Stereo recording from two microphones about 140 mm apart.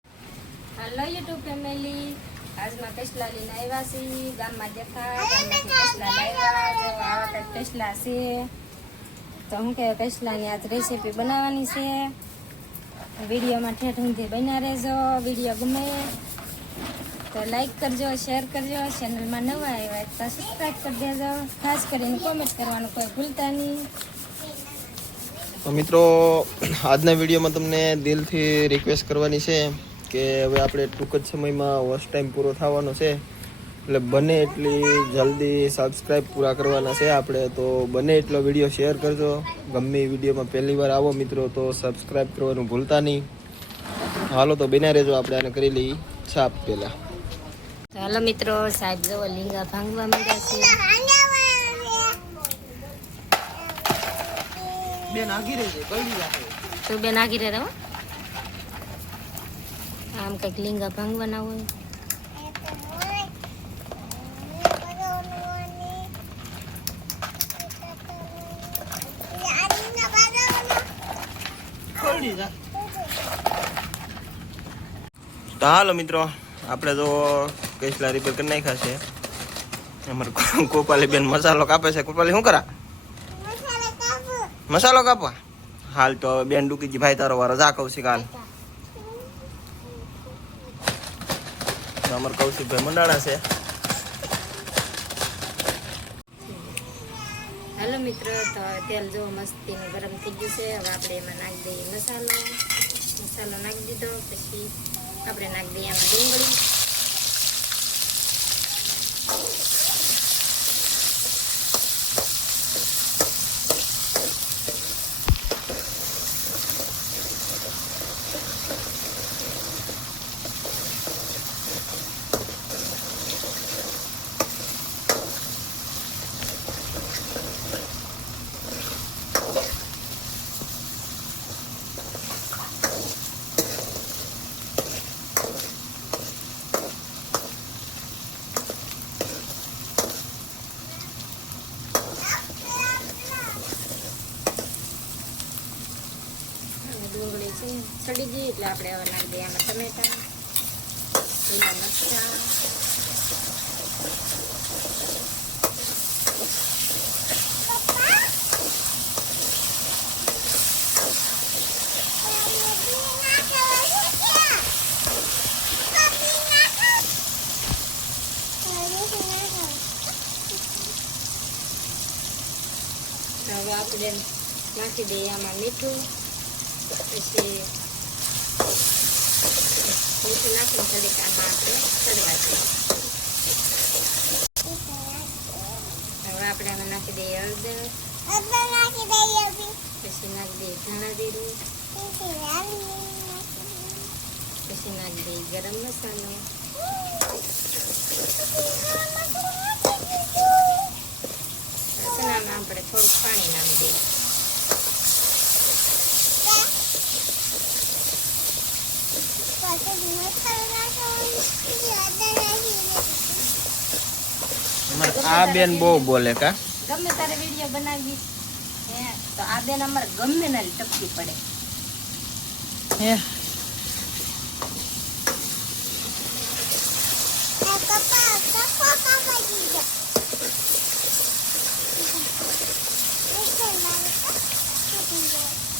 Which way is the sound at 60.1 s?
10° left (ahead or behind).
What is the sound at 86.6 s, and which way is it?
A man's voice, 20° right (ahead or behind).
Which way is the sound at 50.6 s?
70° right (ahead or behind).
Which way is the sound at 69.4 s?
50° right (ahead or behind).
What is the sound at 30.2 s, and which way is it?
Speech, 10° right (ahead or behind).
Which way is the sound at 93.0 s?
20° left (ahead or behind).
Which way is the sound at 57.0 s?
5° left (ahead or behind).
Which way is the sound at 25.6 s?
5° left (ahead or behind).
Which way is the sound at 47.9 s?
5° left (ahead or behind).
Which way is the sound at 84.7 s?
5° right (ahead or behind).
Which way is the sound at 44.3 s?
10° right (ahead or behind).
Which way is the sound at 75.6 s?
Centre (ahead or behind).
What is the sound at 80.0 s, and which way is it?
A man's voice, centre (ahead or behind).